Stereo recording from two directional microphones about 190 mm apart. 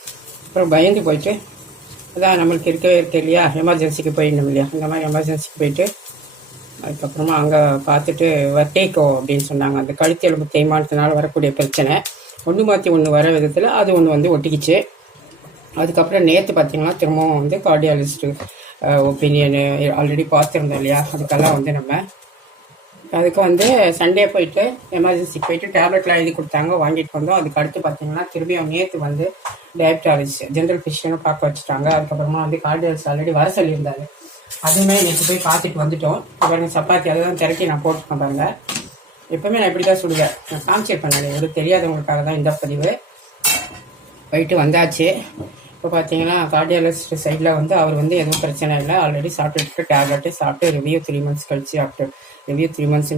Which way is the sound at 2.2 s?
45° right (ahead or behind).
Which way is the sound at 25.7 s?
50° right (ahead or behind).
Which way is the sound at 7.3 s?
40° right (ahead or behind).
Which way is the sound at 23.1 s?
40° right (ahead or behind).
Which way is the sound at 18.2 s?
50° right (ahead or behind).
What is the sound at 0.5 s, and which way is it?
A man's voice, 45° right (ahead or behind).